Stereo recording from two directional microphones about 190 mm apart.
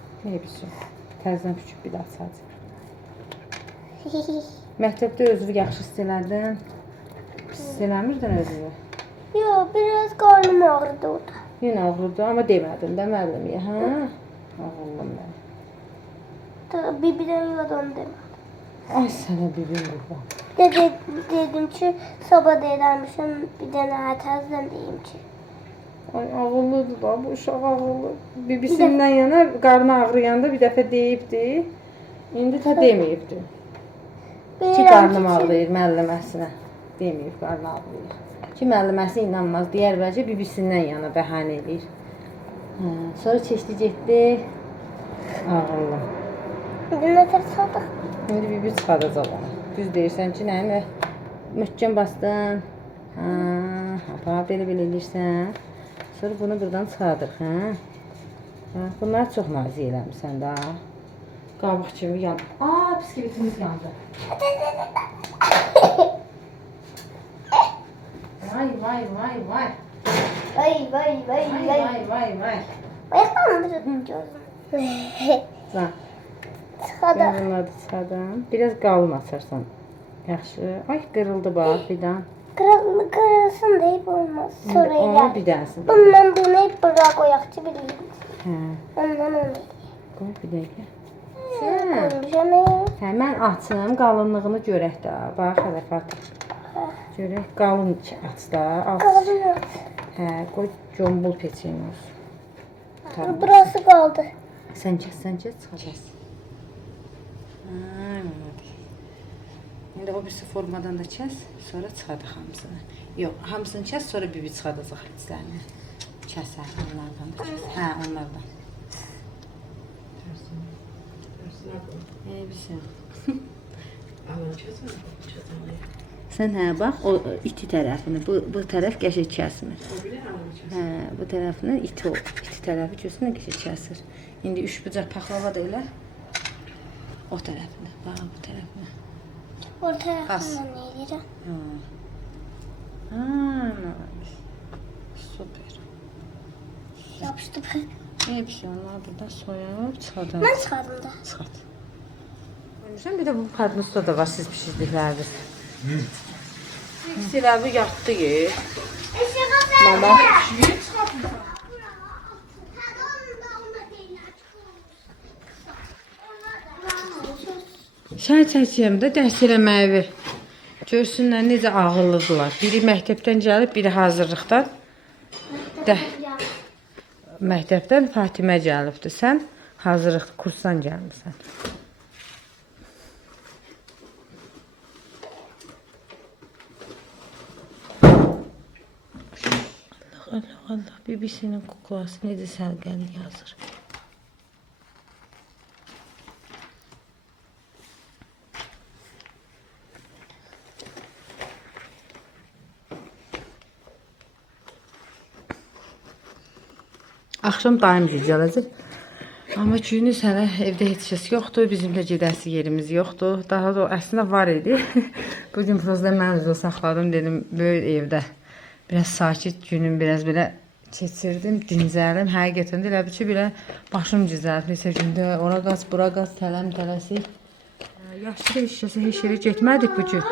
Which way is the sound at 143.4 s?
25° right (ahead or behind).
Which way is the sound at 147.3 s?
30° right (ahead or behind).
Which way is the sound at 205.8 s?
20° left (ahead or behind).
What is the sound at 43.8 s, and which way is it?
A woman's voice, 10° left (ahead or behind).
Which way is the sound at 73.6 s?
Centre (ahead or behind).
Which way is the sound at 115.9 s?
10° right (ahead or behind).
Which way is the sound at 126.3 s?
5° right (ahead or behind).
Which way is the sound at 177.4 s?
10° right (ahead or behind).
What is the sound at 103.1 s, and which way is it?
A child's voice, 5° left (ahead or behind).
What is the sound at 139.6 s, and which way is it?
A child's voice, 30° right (ahead or behind).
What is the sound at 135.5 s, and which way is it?
A woman's voice, 15° right (ahead or behind).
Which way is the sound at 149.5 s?
25° right (ahead or behind).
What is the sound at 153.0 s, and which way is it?
A woman's voice, 15° right (ahead or behind).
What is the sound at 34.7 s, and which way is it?
A child's voice, centre (ahead or behind).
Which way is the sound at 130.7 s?
5° right (ahead or behind).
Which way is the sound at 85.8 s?
Centre (ahead or behind).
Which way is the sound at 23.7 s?
Centre (ahead or behind).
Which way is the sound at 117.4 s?
10° right (ahead or behind).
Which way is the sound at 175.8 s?
Centre (ahead or behind).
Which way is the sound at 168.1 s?
5° left (ahead or behind).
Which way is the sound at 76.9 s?
5° left (ahead or behind).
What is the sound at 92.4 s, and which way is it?
A child's voice, 5° left (ahead or behind).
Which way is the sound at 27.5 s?
10° left (ahead or behind).